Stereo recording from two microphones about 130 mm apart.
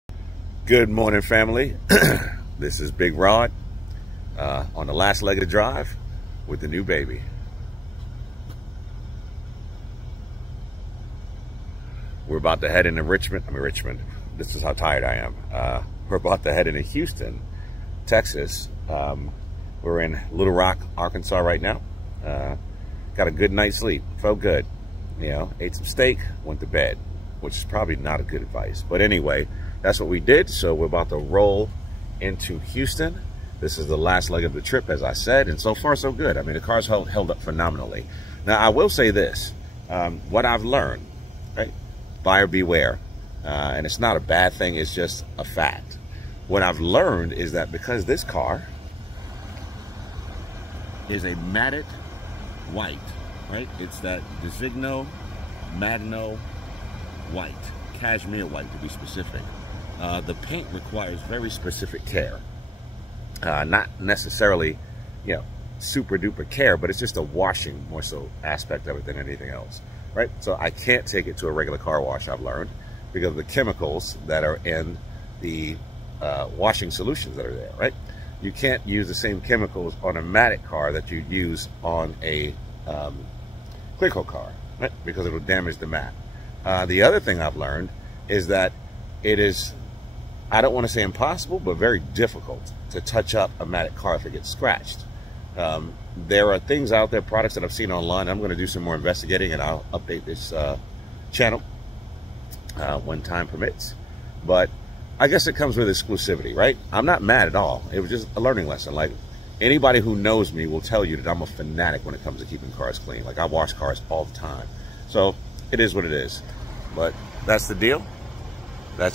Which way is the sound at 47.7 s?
25° left (ahead or behind).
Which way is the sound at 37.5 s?
25° left (ahead or behind).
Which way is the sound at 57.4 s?
50° left (ahead or behind).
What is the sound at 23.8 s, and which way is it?
Speech, 20° left (ahead or behind).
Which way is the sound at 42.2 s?
25° left (ahead or behind).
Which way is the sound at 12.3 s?
10° left (ahead or behind).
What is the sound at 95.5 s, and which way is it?
Speech, 25° left (ahead or behind).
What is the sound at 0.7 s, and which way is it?
Speech, 20° left (ahead or behind).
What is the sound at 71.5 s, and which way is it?
Speech, 20° left (ahead or behind).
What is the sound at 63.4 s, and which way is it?
Speech, 20° left (ahead or behind).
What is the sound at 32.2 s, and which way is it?
Speech, 15° left (ahead or behind).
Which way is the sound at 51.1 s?
35° left (ahead or behind).